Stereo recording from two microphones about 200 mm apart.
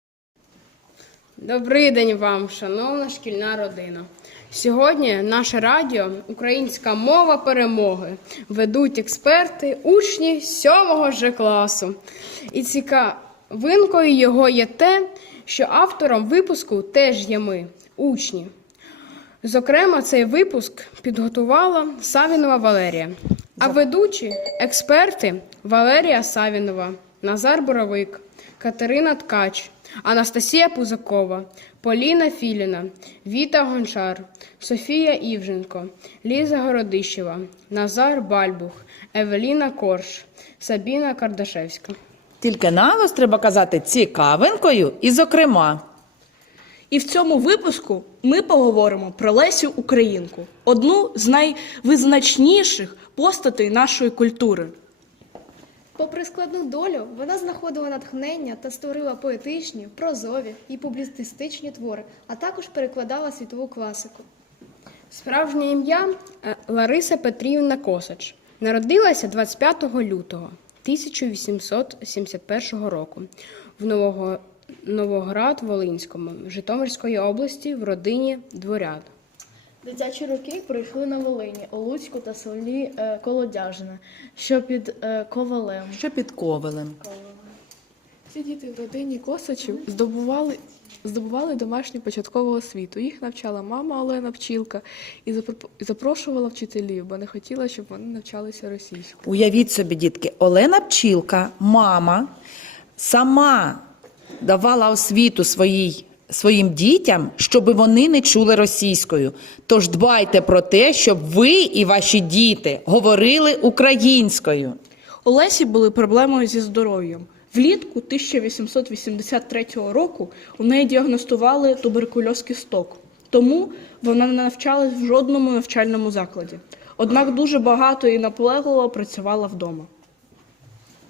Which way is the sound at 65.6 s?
60° left (ahead or behind).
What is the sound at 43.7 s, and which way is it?
A woman's voice, 30° left (ahead or behind).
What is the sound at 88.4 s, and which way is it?
A woman's voice, 45° left (ahead or behind).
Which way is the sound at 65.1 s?
45° left (ahead or behind).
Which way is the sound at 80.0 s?
35° left (ahead or behind).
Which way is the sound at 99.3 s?
35° left (ahead or behind).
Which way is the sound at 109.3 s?
40° left (ahead or behind).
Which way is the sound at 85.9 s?
5° left (ahead or behind).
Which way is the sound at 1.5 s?
55° left (ahead or behind).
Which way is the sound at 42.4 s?
25° left (ahead or behind).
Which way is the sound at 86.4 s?
25° left (ahead or behind).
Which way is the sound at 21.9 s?
60° left (ahead or behind).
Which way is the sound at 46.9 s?
55° left (ahead or behind).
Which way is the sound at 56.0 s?
55° left (ahead or behind).